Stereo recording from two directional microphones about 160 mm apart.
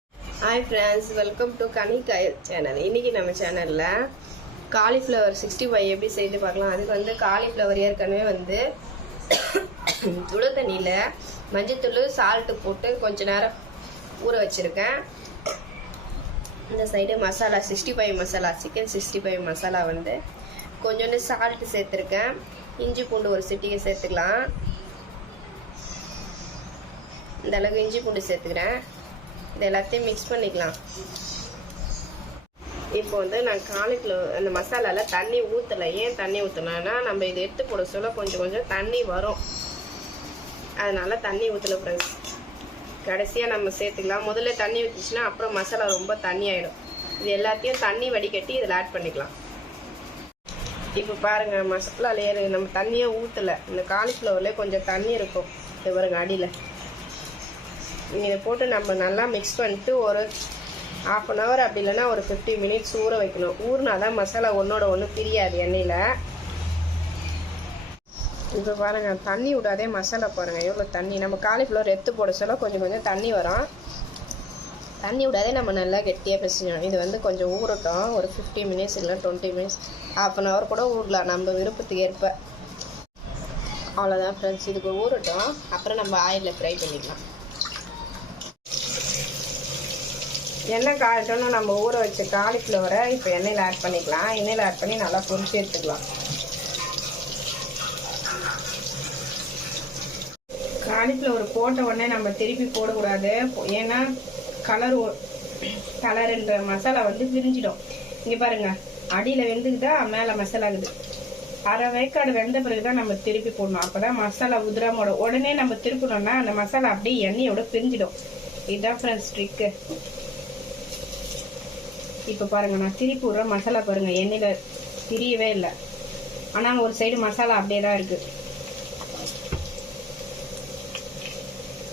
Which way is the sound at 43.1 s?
10° left (ahead or behind).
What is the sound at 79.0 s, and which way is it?
Speech, 25° left (ahead or behind).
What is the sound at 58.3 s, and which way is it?
Speech, 20° left (ahead or behind).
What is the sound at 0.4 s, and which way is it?
A woman's voice, 75° right (ahead or behind).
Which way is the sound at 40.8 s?
5° left (ahead or behind).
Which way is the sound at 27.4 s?
90° right.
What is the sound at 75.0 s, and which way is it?
Speech, 25° left (ahead or behind).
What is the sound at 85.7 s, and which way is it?
Speech, 50° left (ahead or behind).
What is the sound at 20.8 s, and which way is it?
A woman's voice, 90° right.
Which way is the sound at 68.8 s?
20° left (ahead or behind).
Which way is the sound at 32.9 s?
20° right (ahead or behind).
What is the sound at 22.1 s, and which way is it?
A woman's voice, 90° right.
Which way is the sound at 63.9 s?
20° left (ahead or behind).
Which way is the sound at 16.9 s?
90° right.